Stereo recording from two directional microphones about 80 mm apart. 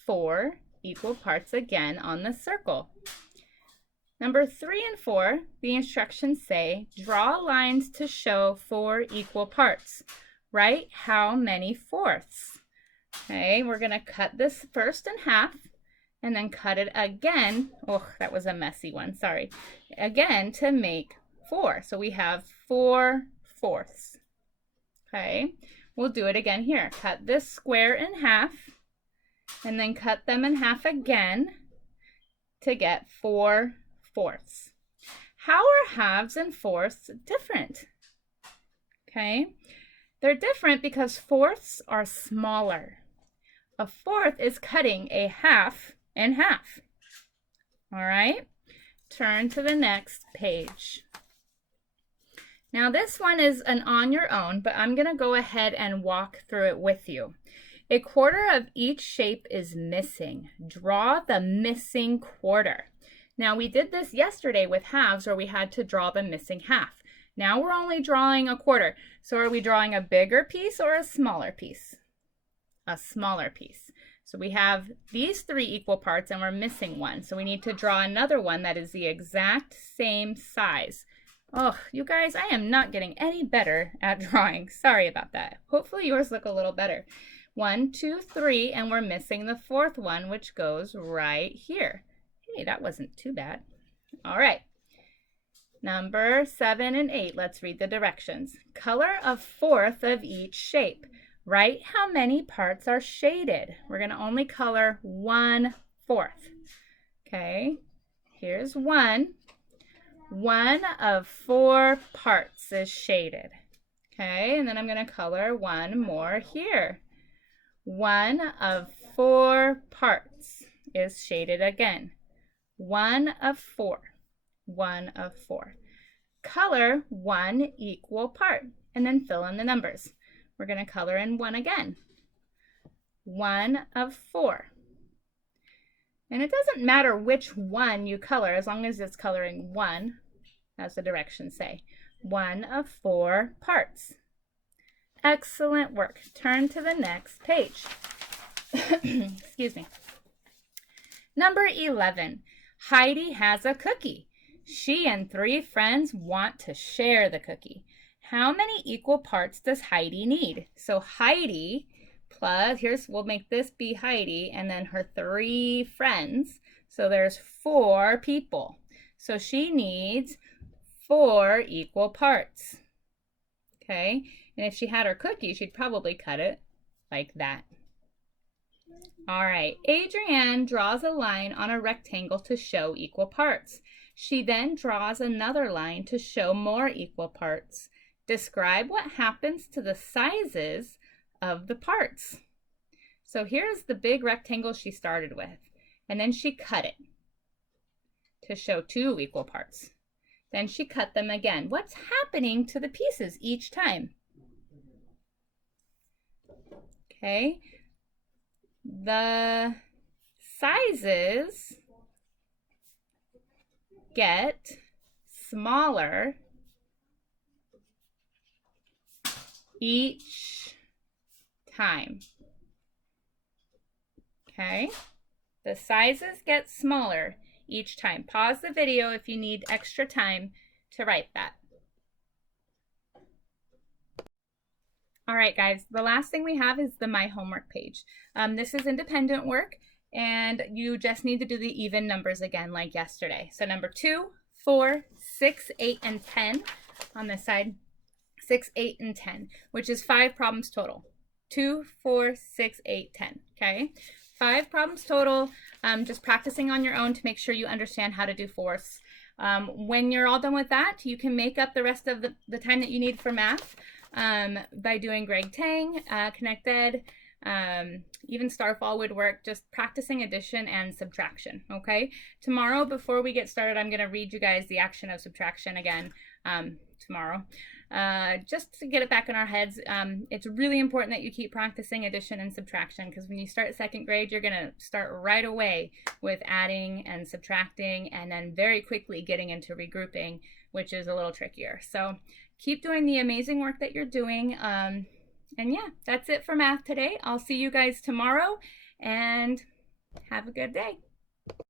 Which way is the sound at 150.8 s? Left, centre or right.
Right.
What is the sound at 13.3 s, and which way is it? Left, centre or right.
Speech, right.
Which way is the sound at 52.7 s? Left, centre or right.
Right.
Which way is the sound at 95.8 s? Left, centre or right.
Right.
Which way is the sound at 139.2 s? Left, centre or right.
Right.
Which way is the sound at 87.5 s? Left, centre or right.
Right.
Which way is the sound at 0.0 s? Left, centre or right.
Right.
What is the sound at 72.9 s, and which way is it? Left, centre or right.
A woman's voice, right.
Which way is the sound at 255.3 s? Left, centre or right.
Centre.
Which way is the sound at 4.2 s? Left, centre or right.
Right.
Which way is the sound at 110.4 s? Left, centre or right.
Right.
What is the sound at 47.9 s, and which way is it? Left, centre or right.
Speech, right.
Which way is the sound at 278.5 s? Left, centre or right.
Right.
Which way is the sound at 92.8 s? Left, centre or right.
Right.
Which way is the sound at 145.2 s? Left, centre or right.
Right.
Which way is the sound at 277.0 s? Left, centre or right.
Right.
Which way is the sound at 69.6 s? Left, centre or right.
Right.